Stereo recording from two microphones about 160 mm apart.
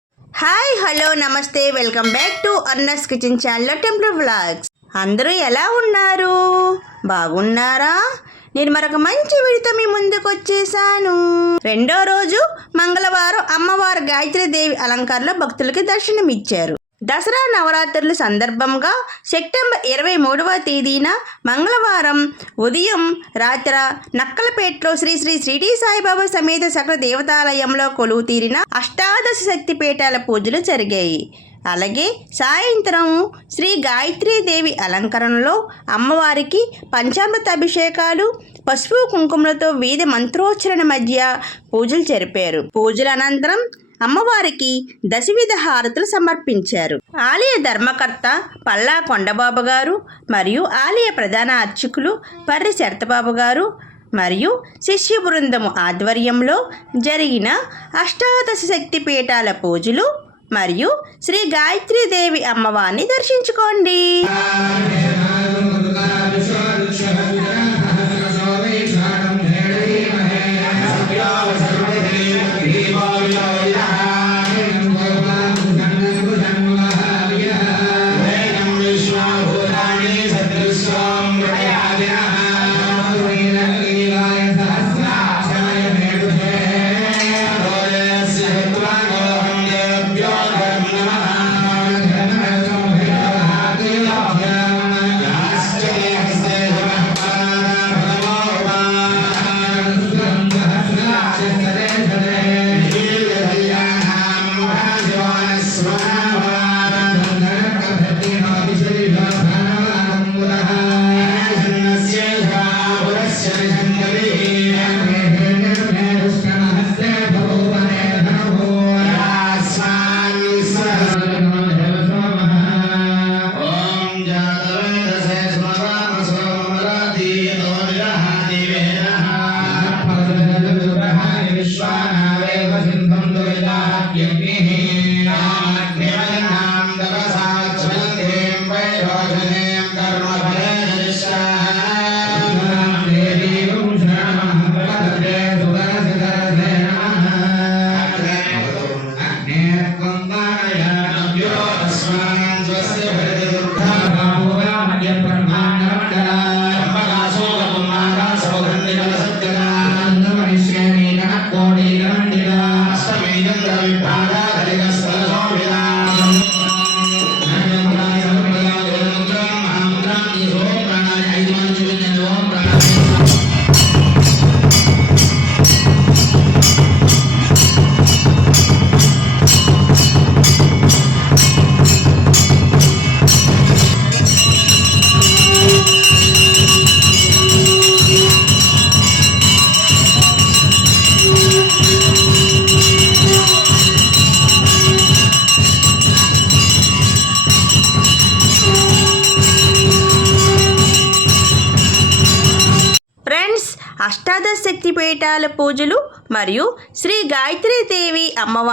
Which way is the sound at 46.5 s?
15° left (ahead or behind).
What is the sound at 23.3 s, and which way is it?
Speech, 20° left (ahead or behind).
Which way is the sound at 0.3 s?
15° left (ahead or behind).